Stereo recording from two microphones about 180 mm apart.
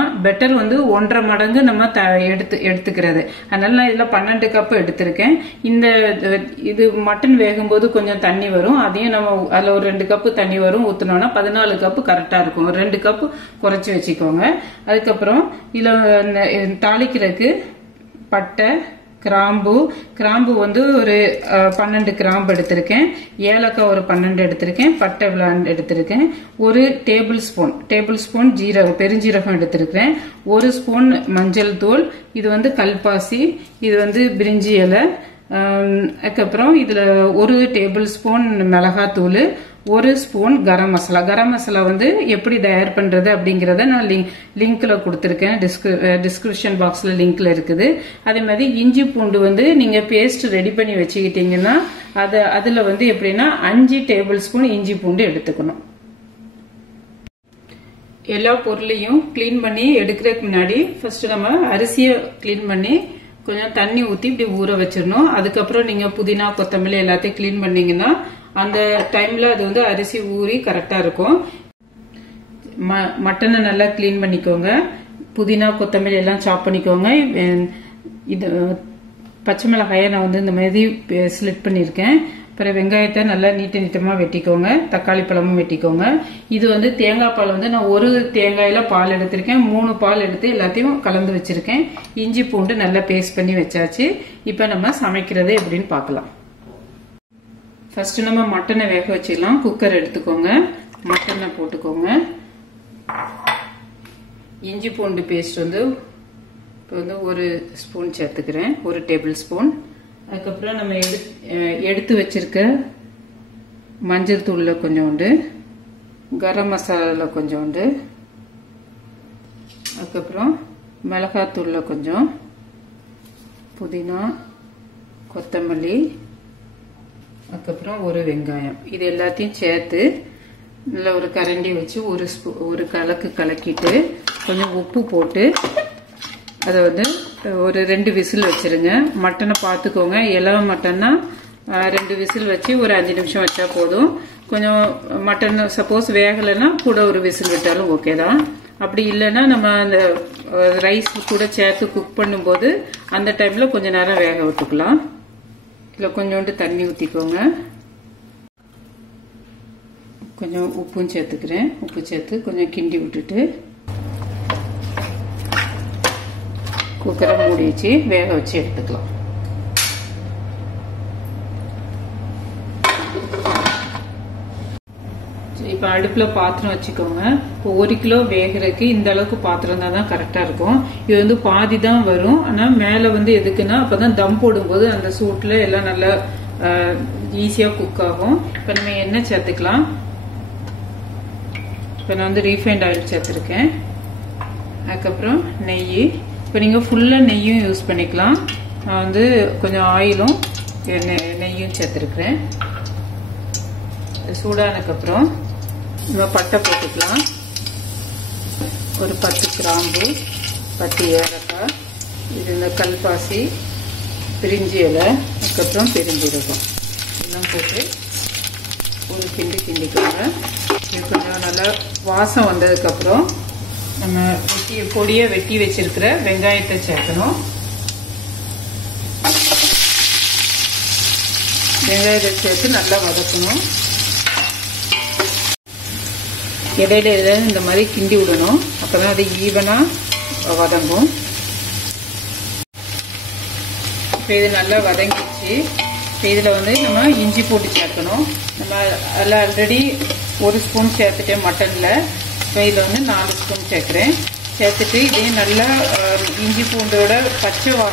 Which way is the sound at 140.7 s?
65° right (ahead or behind).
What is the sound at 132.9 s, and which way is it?
Speech, 60° right (ahead or behind).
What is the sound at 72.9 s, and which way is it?
Speech, 55° right (ahead or behind).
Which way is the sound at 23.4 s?
65° right (ahead or behind).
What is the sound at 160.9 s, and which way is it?
Speech, 55° right (ahead or behind).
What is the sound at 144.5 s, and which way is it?
Speech, 60° right (ahead or behind).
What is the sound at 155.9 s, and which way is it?
Speech, 55° right (ahead or behind).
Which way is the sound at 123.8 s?
35° right (ahead or behind).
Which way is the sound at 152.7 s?
65° right (ahead or behind).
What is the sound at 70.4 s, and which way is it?
Speech, 45° right (ahead or behind).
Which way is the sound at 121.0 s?
55° right (ahead or behind).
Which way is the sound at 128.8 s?
55° right (ahead or behind).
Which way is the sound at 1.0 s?
70° right (ahead or behind).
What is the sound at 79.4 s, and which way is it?
Speech, 45° right (ahead or behind).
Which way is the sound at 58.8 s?
50° right (ahead or behind).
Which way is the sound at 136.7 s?
65° right (ahead or behind).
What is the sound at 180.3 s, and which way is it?
Speech, 55° right (ahead or behind).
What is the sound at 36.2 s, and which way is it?
Speech, 65° right (ahead or behind).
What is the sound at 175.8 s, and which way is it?
A woman's voice, 55° right (ahead or behind).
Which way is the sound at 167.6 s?
50° right (ahead or behind).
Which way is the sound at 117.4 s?
55° right (ahead or behind).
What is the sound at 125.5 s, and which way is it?
Speech, 50° right (ahead or behind).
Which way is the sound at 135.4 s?
60° right (ahead or behind).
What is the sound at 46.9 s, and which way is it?
Speech, 60° right (ahead or behind).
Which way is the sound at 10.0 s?
60° right (ahead or behind).